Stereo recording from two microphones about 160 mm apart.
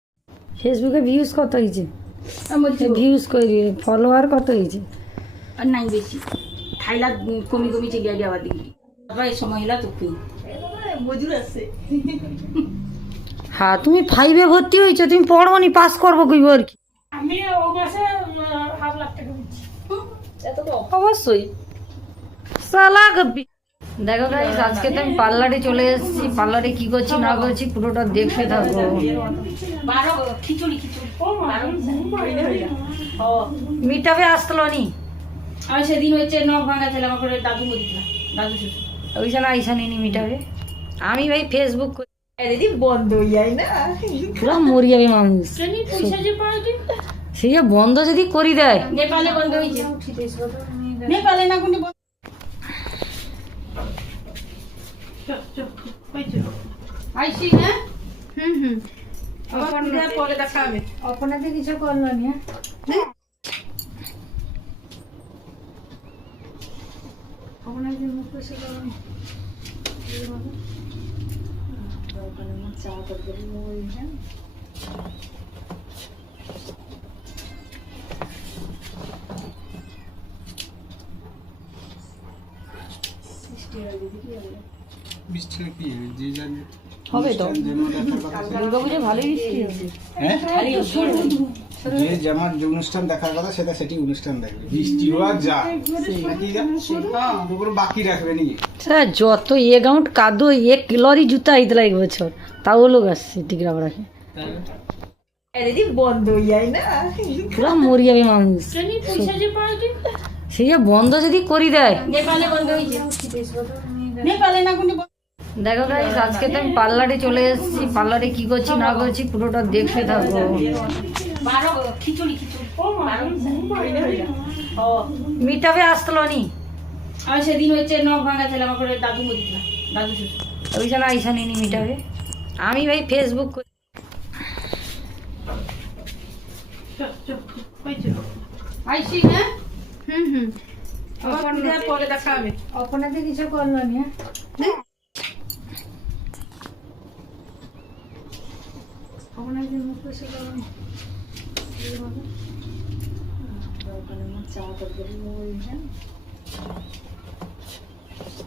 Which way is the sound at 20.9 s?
5° left (ahead or behind).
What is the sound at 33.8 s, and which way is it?
A woman's voice, 10° left (ahead or behind).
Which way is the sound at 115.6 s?
Centre (ahead or behind).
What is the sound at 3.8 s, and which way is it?
A woman's voice, 25° left (ahead or behind).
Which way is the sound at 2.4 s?
Centre (ahead or behind).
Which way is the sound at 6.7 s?
15° left (ahead or behind).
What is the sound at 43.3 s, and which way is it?
Speech, 90° left.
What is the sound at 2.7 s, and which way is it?
A woman's voice, 20° left (ahead or behind).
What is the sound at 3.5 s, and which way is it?
Speech, 35° left (ahead or behind).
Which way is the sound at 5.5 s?
5° left (ahead or behind).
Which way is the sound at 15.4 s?
Centre (ahead or behind).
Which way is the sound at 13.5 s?
20° left (ahead or behind).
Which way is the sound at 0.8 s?
20° left (ahead or behind).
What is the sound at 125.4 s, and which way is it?
A woman's voice, 10° left (ahead or behind).